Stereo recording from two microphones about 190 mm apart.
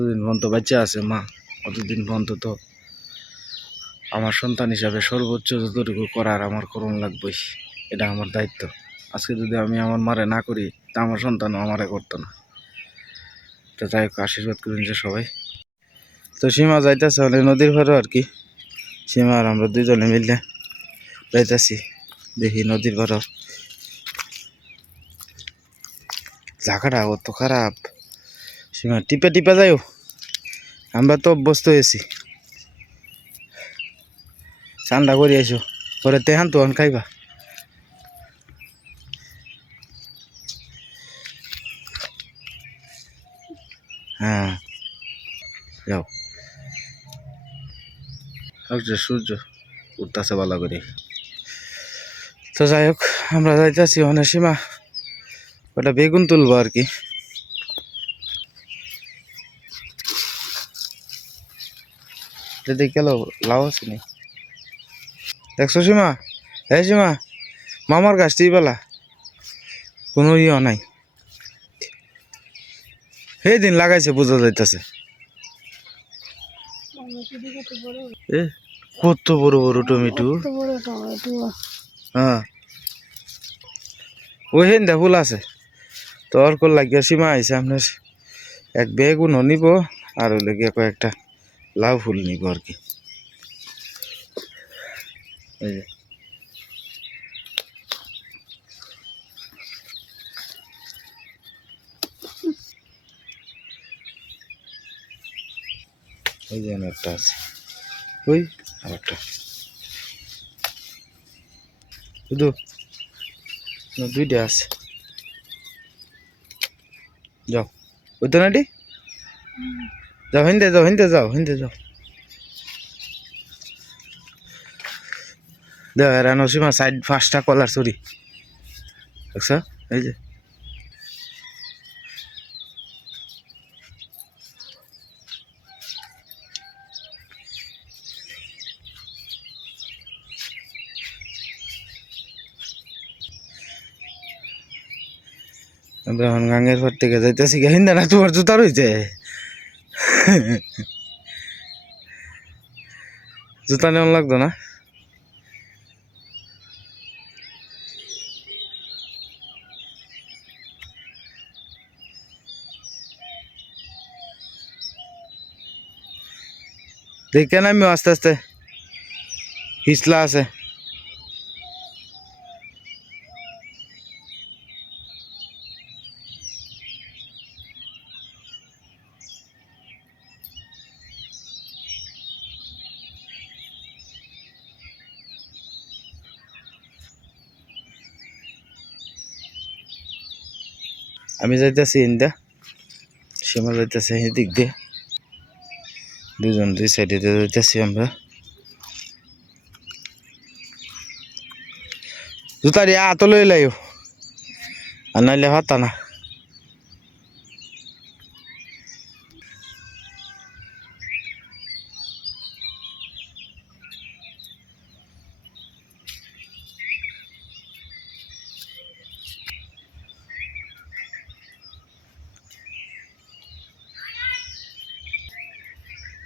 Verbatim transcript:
কতদিন পর্যন্ত বাচ্চা আছে মা, কতদিন পর্যন্ত তো আমার সন্তান হিসাবে সর্বোচ্চ যতটুকু করার আমার করণ লাগবেই, এটা আমার দায়িত্ব। আজকে যদি আমি আমার মারে না করি তা আমার সন্তানও আমারে করতো না। তো যাই হোক, আশীর্বাদ করুন যে সবাই। তো সীমা যাইতেছে হলে নদীর পাড়ে আর কি, সীমা আর আমরা দুইজনে মিললে যাইতেছি দেখি নদীর পাড়ে। জায়গাটা অত খারাপ, সীমা টিপে টিপে যাইও, আমরা তো অভ্যস্ত হয়েছি। ঠান্ডা করে আইসো, পরে তেহান তো আন খাইবা। হ্যাঁ যাও, সূর্য উঠতেছে ভালো করে। তো যাই হোক, আমরা যাইতেছি অনেক সীমা ওটা বেগুন তুলবো আর কি। যদি গেল লাউ আছে নি দেখছো সীমা? হ্যাঁ সীমা, মামার গাছটি বেলা কোনো ইয়ে নাই, সেই দিন লাগাইছে বোঝা যাইতেছে। এ কত বড় বড় টমেটো, হ্যাঁ ওই হেন্দা ফুল আছে। তো অর্ক লাগিয়া সীমা আইসে আপনার এক বেগুনও নিব আর ওই লাগিয়া কয়েকটা লাউ ফুল নিব আর কি। ওই যে একটা আছে, ওই আর একটা শুধু দুইটা আছে। যাও ওই তো নাটি, যাও হিন্দে যাও, হিন্দে যাও, হিন্দে যাও। দেখ এরা নসীমা সাইড পাঁচটা কলার চুরি দেখছ, এই যে আমরা এখন গাঙ্গের পর থেকে যাইতেছি। হিন্দা না তোমার জুতা রয়েছে, জুতা নেওয়া লাগতো না। দেখে নামিও আস্তে আস্তে, হিসলা আছে। আমি যাইতেছি ইন্দা, সীমা যাইতেছে এদিক দিয়ে, দুজন দুই সাইডে যাইতেছি আমরা। জুতা দিয়ে আত লই লাইও, আর নাইলে হাতা না।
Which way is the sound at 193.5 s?
Centre (ahead or behind).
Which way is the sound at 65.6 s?
10° right (ahead or behind).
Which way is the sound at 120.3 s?
10° right (ahead or behind).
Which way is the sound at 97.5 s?
10° right (ahead or behind).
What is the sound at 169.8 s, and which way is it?
Speech, 10° right (ahead or behind).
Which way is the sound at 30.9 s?
20° right (ahead or behind).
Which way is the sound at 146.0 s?
10° right (ahead or behind).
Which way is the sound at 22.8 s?
10° right (ahead or behind).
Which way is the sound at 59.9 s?
20° right (ahead or behind).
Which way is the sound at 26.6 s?
10° right (ahead or behind).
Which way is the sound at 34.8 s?
10° right (ahead or behind).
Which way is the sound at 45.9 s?
10° right (ahead or behind).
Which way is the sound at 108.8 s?
5° right (ahead or behind).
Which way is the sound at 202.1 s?
10° right (ahead or behind).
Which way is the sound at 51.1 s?
10° right (ahead or behind).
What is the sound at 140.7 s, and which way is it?
Bird, 60° right (ahead or behind).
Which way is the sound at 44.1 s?
10° right (ahead or behind).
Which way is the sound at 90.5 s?
10° right (ahead or behind).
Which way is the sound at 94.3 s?
5° right (ahead or behind).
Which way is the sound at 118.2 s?
10° right (ahead or behind).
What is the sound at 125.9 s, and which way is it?
Speech, 15° right (ahead or behind).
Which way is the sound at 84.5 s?
10° right (ahead or behind).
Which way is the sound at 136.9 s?
60° right (ahead or behind).